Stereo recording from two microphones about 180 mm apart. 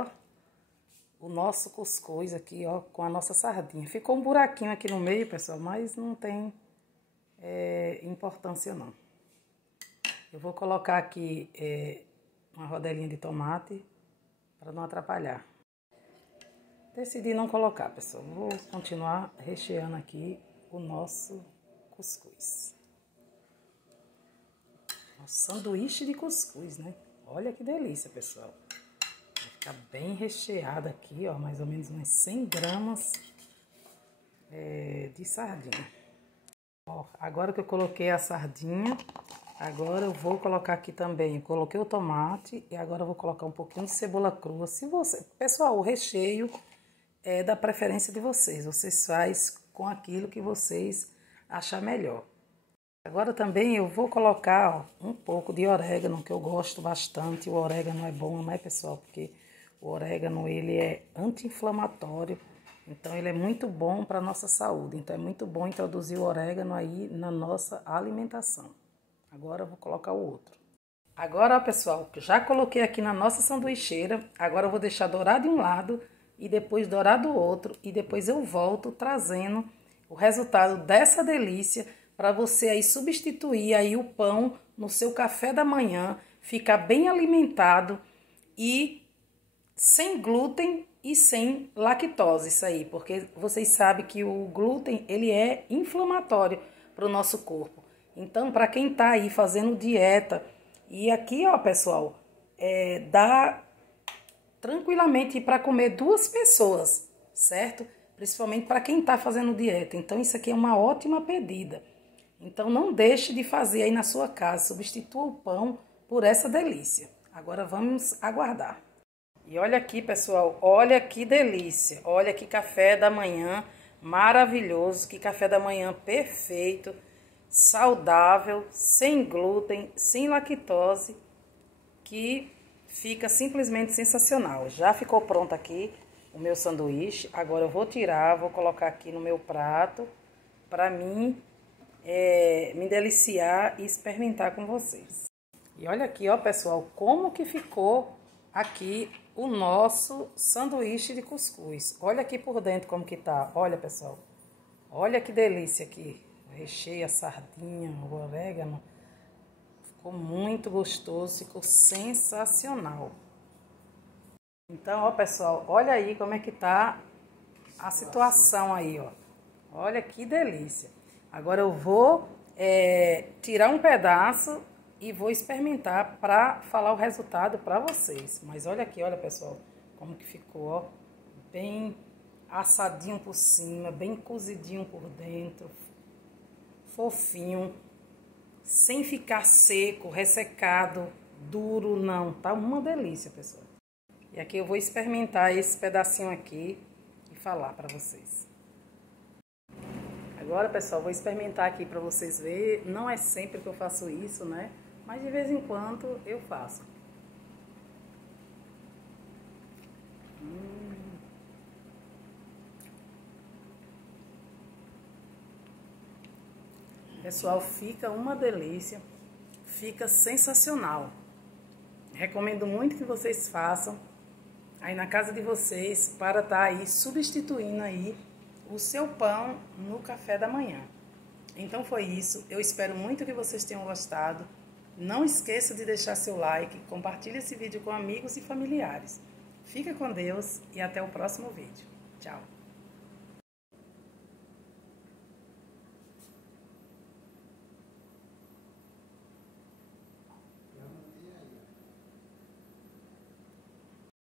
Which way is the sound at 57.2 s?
20° left (ahead or behind).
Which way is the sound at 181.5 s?
Centre (ahead or behind).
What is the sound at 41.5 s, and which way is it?
Speech, 5° left (ahead or behind).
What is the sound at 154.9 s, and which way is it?
Speech, 10° left (ahead or behind).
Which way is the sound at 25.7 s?
15° left (ahead or behind).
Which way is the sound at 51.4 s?
5° left (ahead or behind).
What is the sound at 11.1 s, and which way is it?
Speech, 65° left (ahead or behind).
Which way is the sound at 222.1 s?
10° right (ahead or behind).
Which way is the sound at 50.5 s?
80° left.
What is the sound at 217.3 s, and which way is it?
A woman's voice, 15° right (ahead or behind).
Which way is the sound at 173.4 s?
Centre (ahead or behind).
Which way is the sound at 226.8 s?
20° right (ahead or behind).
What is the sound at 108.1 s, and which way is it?
A woman's voice, centre (ahead or behind).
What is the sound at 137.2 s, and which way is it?
A woman's voice, 5° left (ahead or behind).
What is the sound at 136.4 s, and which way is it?
Speech, 5° right (ahead or behind).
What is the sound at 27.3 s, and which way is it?
Speech, 15° left (ahead or behind).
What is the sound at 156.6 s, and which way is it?
Speech, 80° left.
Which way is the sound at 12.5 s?
10° left (ahead or behind).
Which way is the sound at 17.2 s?
10° left (ahead or behind).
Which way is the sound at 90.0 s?
5° left (ahead or behind).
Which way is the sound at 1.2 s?
10° left (ahead or behind).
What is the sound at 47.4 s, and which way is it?
A woman's voice, 10° left (ahead or behind).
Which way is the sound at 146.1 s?
10° left (ahead or behind).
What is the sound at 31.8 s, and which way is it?
A woman's voice, 40° left (ahead or behind).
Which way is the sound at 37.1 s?
15° left (ahead or behind).